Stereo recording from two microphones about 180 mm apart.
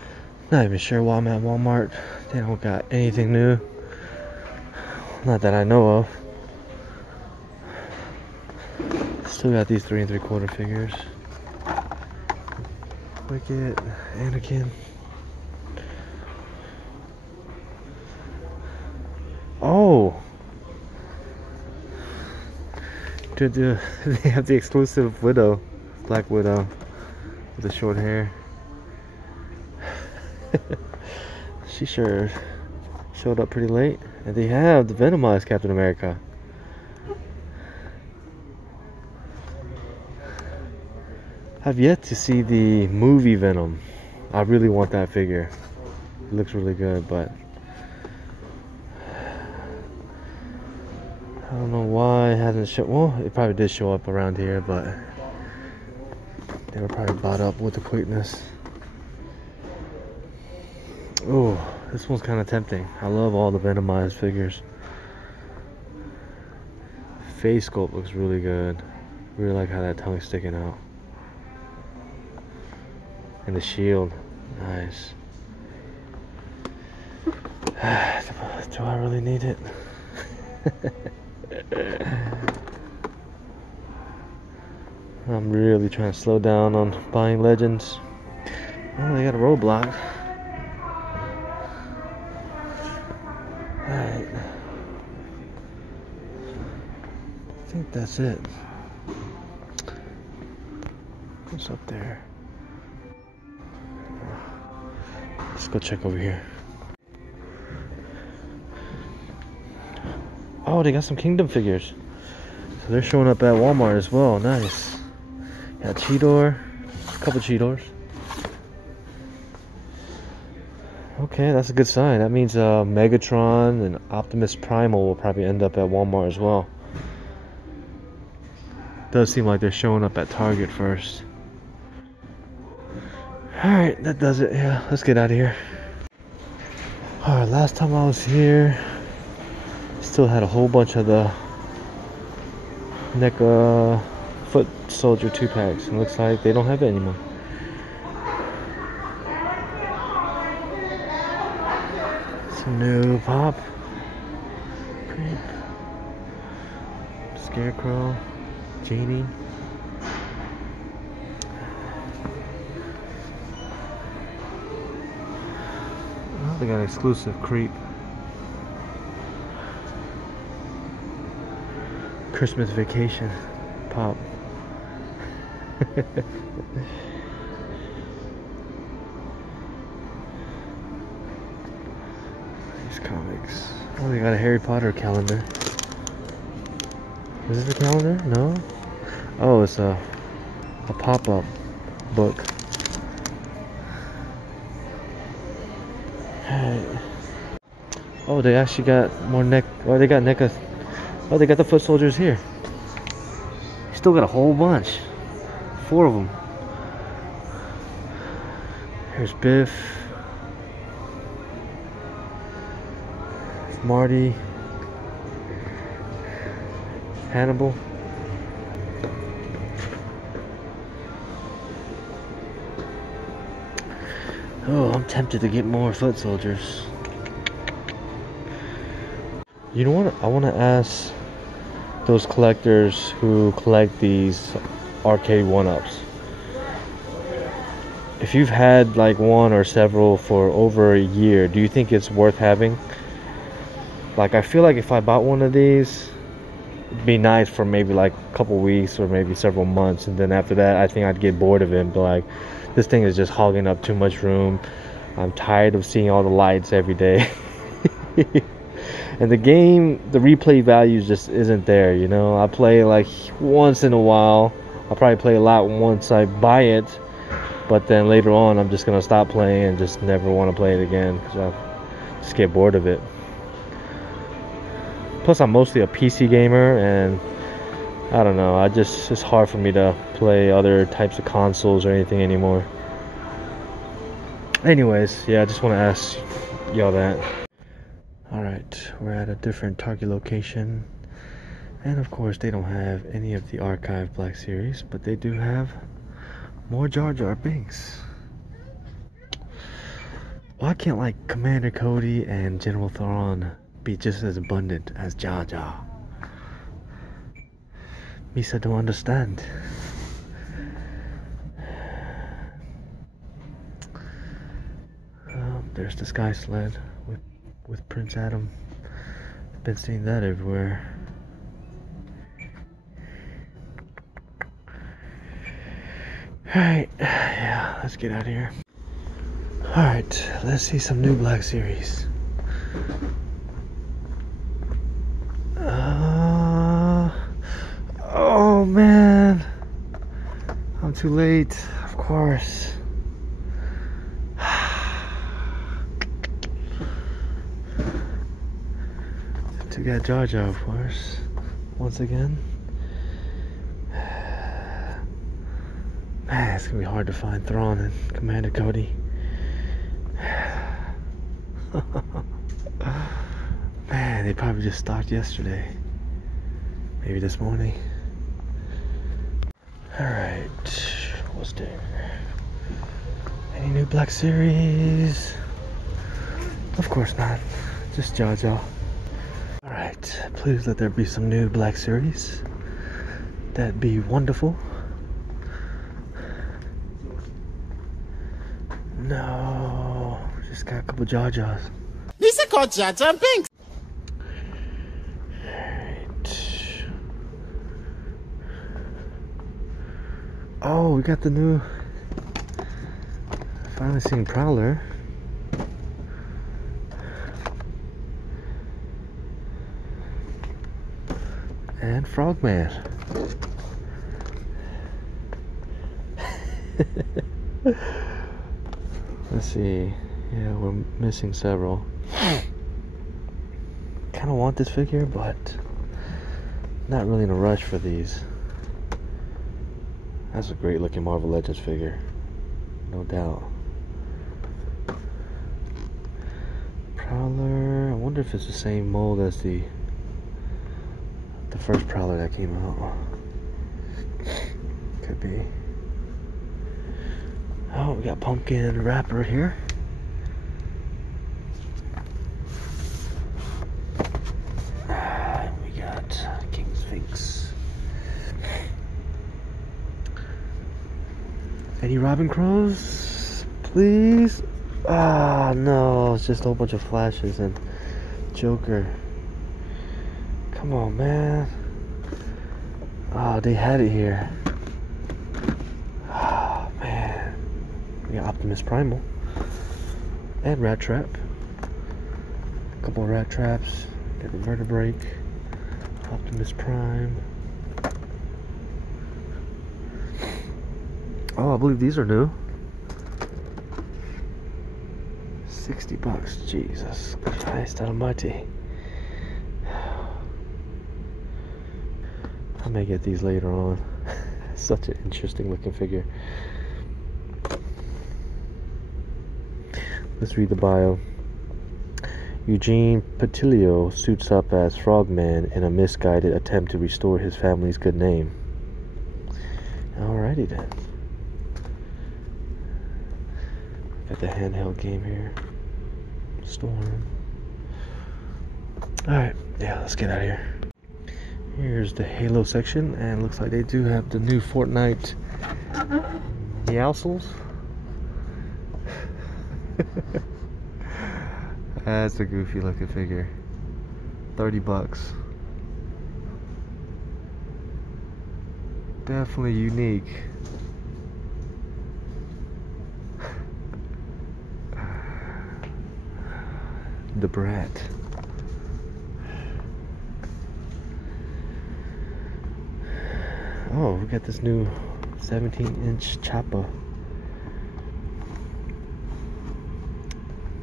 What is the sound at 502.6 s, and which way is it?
Speech, 10° right (ahead or behind).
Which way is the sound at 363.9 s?
5° right (ahead or behind).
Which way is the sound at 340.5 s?
10° right (ahead or behind).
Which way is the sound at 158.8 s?
15° right (ahead or behind).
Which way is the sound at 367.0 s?
15° right (ahead or behind).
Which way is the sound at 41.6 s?
Centre (ahead or behind).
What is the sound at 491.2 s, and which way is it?
Speech, 15° right (ahead or behind).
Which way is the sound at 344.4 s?
10° right (ahead or behind).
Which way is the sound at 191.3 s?
15° right (ahead or behind).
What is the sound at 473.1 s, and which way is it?
Speech, 10° right (ahead or behind).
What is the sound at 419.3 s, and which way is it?
Speech, centre (ahead or behind).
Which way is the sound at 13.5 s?
10° right (ahead or behind).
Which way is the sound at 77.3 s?
5° right (ahead or behind).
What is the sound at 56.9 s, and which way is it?
Speech, 20° right (ahead or behind).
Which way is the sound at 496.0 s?
10° right (ahead or behind).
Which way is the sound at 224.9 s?
5° right (ahead or behind).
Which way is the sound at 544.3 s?
15° right (ahead or behind).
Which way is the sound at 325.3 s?
5° right (ahead or behind).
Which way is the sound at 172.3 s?
10° right (ahead or behind).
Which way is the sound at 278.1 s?
5° right (ahead or behind).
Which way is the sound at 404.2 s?
15° right (ahead or behind).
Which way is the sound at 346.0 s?
15° right (ahead or behind).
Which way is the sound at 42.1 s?
10° right (ahead or behind).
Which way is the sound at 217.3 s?
10° right (ahead or behind).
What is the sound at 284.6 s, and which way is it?
Speech, 15° right (ahead or behind).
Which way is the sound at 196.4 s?
Centre (ahead or behind).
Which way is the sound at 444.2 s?
20° right (ahead or behind).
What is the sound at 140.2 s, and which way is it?
Speech, 5° right (ahead or behind).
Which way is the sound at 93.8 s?
10° right (ahead or behind).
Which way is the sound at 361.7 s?
10° right (ahead or behind).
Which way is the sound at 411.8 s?
10° right (ahead or behind).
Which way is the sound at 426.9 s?
15° right (ahead or behind).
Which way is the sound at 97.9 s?
10° right (ahead or behind).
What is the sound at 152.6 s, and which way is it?
Speech, 15° right (ahead or behind).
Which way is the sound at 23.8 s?
10° right (ahead or behind).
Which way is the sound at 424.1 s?
10° right (ahead or behind).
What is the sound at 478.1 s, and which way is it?
Speech, 15° right (ahead or behind).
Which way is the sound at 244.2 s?
5° right (ahead or behind).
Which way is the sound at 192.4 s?
25° right (ahead or behind).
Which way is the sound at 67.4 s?
5° right (ahead or behind).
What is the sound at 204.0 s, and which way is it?
Speech, 10° right (ahead or behind).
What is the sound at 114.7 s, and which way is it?
Speech, 15° right (ahead or behind).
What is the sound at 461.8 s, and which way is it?
Speech, 10° right (ahead or behind).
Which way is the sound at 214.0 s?
15° right (ahead or behind).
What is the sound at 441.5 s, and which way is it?
Speech, 10° right (ahead or behind).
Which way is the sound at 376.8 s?
15° right (ahead or behind).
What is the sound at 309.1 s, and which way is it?
Speech, 5° right (ahead or behind).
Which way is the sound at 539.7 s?
10° right (ahead or behind).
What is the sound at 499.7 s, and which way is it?
Gasp, 5° right (ahead or behind).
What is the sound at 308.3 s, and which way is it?
Speech, 10° right (ahead or behind).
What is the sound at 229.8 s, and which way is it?
Speech, centre (ahead or behind).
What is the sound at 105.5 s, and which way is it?
Speech, 10° right (ahead or behind).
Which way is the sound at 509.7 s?
10° right (ahead or behind).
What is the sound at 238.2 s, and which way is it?
Speech, centre (ahead or behind).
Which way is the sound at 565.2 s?
10° right (ahead or behind).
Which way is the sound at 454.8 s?
10° right (ahead or behind).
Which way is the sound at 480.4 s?
10° right (ahead or behind).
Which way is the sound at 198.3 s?
Centre (ahead or behind).